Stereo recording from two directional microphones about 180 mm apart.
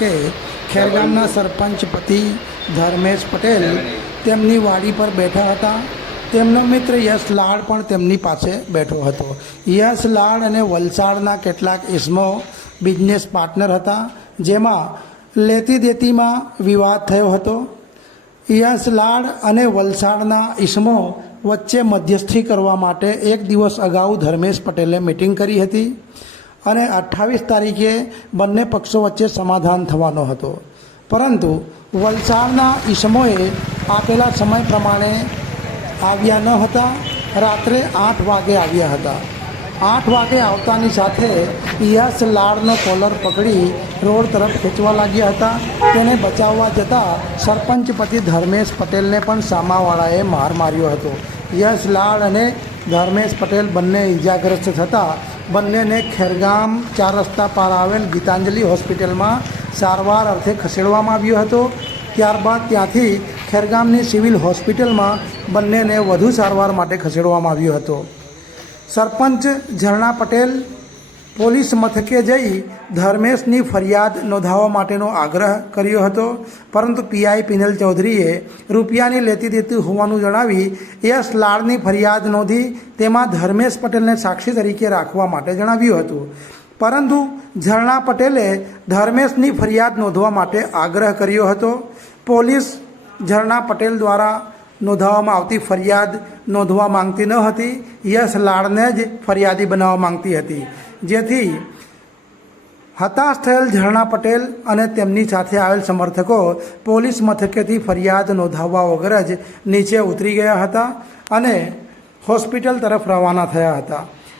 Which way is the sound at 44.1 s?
35° left (ahead or behind).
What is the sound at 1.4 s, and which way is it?
Speech, 50° left (ahead or behind).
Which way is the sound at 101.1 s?
15° left (ahead or behind).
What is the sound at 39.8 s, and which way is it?
Speech, 35° left (ahead or behind).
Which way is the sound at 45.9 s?
35° left (ahead or behind).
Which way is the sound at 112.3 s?
5° left (ahead or behind).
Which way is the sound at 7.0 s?
50° left (ahead or behind).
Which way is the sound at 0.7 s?
70° left (ahead or behind).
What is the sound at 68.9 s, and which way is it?
A man's voice, 25° left (ahead or behind).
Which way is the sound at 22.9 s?
45° left (ahead or behind).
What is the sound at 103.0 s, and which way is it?
A man's voice, 20° left (ahead or behind).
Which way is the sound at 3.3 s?
50° left (ahead or behind).